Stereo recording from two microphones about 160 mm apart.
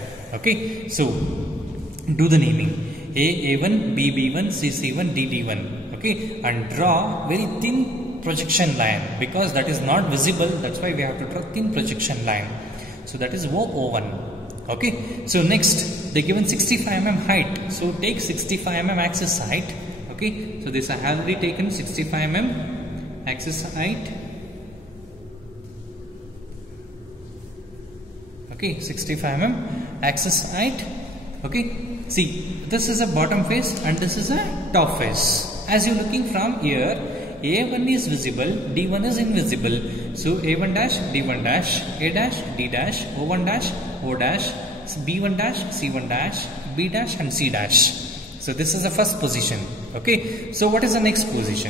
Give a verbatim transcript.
Okay, so do the naming: A A one, B B one, C C one, D D one. Okay, and draw very thin projection line, because that is not visible. That's why we have to draw thin projection line. So that is O O one. Okay, so next they given sixty-five millimeter height. So take sixty-five millimeter axis height. Okay, so this I have already taken sixty-five millimeter axis height. Okay, sixty-five millimeter axis height. Okay, see, this is a bottom face and this is a top face. As you looking from here, A one is visible, D one is invisible. So A one dash, D one dash, A dash, D dash, O one dash, O dash, B one dash, C one dash, B dash and C dash. So this is the first position. Okay, so what is the next position?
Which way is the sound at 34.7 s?
75° right (ahead or behind).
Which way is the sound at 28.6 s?
70° right (ahead or behind).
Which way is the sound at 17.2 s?
70° right (ahead or behind).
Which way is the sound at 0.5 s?
65° right (ahead or behind).